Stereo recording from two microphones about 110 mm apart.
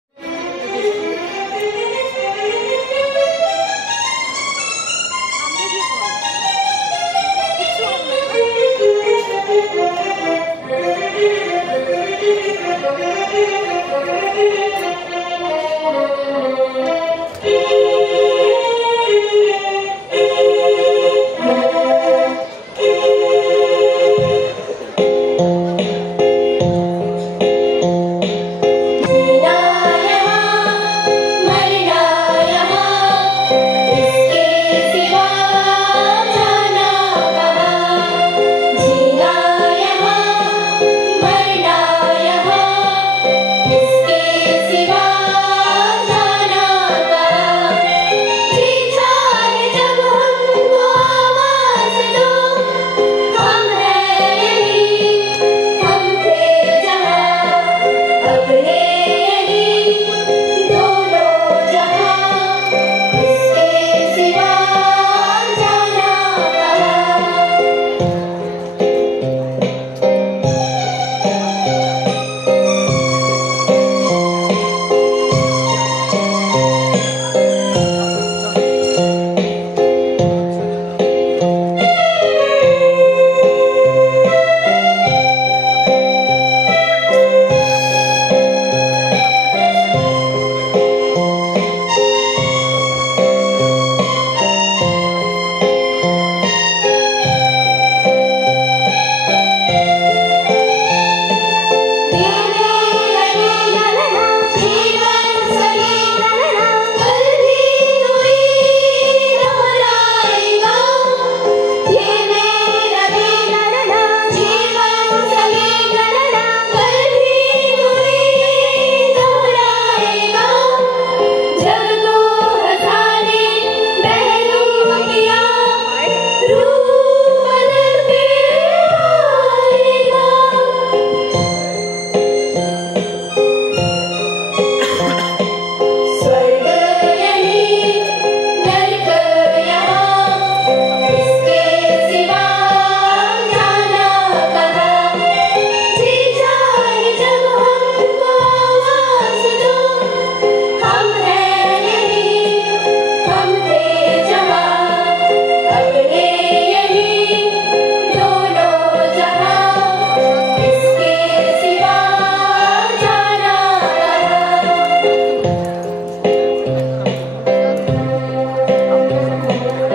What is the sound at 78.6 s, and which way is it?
Music, 15° right (ahead or behind).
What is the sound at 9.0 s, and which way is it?
Music, 25° right (ahead or behind).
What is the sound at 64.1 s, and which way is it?
Music, 75° right (ahead or behind).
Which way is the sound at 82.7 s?
60° right (ahead or behind).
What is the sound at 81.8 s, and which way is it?
Music, 55° right (ahead or behind).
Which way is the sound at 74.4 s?
60° right (ahead or behind).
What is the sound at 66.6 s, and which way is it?
Music, 20° right (ahead or behind).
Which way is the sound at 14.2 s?
15° right (ahead or behind).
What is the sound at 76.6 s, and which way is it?
Music, 60° right (ahead or behind).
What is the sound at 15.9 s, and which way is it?
Music, 10° right (ahead or behind).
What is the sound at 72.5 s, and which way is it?
Music, 20° right (ahead or behind).